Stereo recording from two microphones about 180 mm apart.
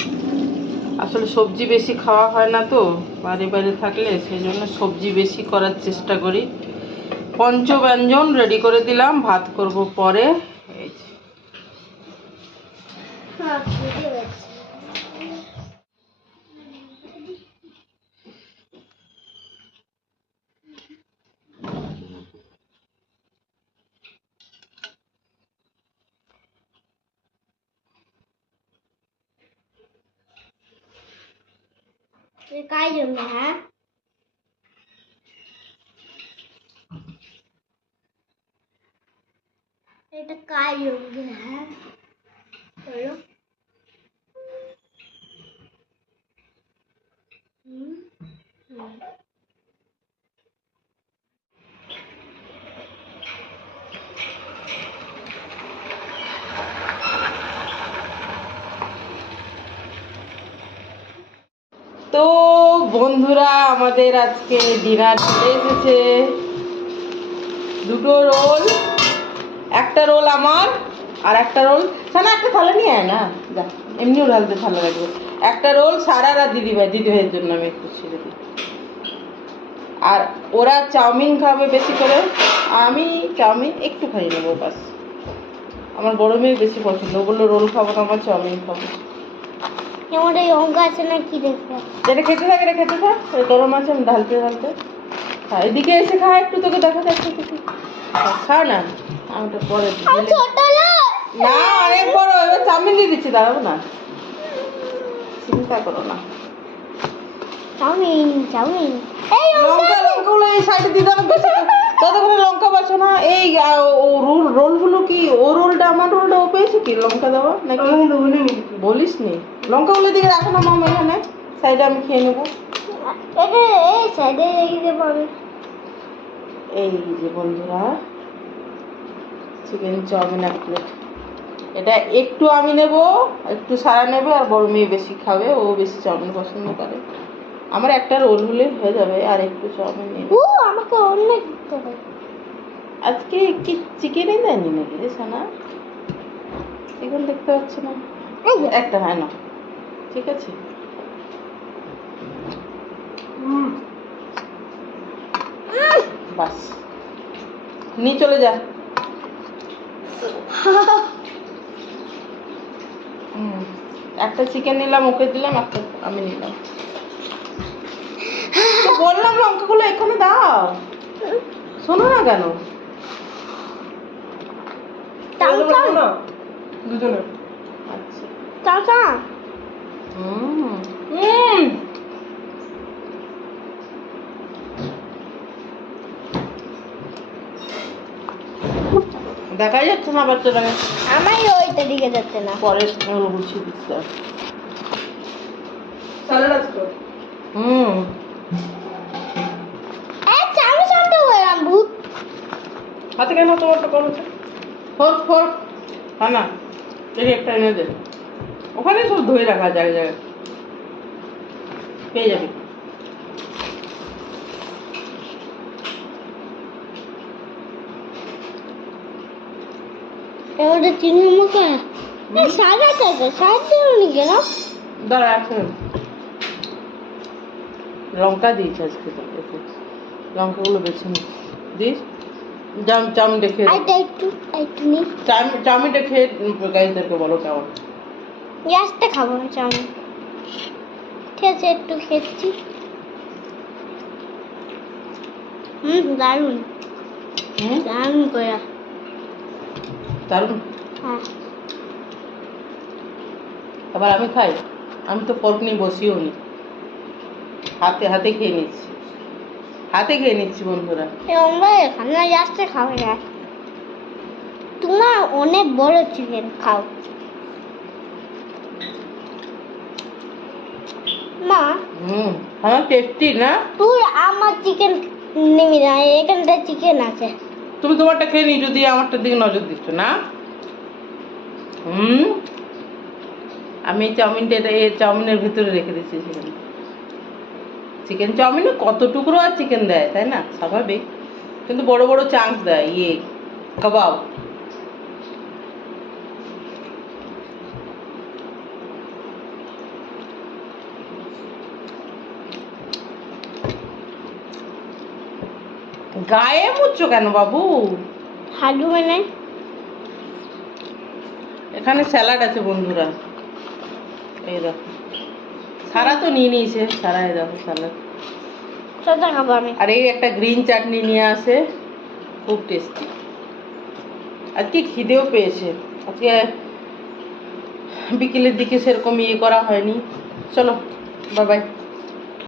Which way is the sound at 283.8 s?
10° right (ahead or behind).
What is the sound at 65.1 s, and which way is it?
Music, 30° left (ahead or behind).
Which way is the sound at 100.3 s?
35° left (ahead or behind).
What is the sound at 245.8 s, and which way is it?
A woman's voice, 5° right (ahead or behind).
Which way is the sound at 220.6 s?
15° right (ahead or behind).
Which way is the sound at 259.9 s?
10° right (ahead or behind).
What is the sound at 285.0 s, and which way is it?
A woman's voice, 10° right (ahead or behind).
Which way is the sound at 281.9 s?
10° right (ahead or behind).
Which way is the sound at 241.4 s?
45° left (ahead or behind).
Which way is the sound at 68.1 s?
15° right (ahead or behind).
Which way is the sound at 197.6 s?
15° right (ahead or behind).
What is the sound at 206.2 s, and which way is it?
A man's voice, 15° right (ahead or behind).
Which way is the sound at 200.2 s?
20° right (ahead or behind).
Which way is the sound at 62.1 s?
35° left (ahead or behind).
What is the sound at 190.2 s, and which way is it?
Speech, 20° right (ahead or behind).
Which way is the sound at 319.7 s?
10° right (ahead or behind).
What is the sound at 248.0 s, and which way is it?
A woman's voice, 40° left (ahead or behind).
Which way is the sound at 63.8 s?
30° left (ahead or behind).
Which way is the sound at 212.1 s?
15° right (ahead or behind).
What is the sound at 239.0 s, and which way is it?
A woman's voice, 45° left (ahead or behind).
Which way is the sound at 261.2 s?
5° right (ahead or behind).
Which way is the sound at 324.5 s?
10° right (ahead or behind).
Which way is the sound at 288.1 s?
10° right (ahead or behind).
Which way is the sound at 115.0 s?
15° right (ahead or behind).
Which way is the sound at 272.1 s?
10° right (ahead or behind).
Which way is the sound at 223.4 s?
20° right (ahead or behind).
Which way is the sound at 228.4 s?
20° right (ahead or behind).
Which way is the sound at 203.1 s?
45° right (ahead or behind).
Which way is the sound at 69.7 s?
35° left (ahead or behind).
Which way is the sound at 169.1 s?
15° right (ahead or behind).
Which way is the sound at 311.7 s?
10° right (ahead or behind).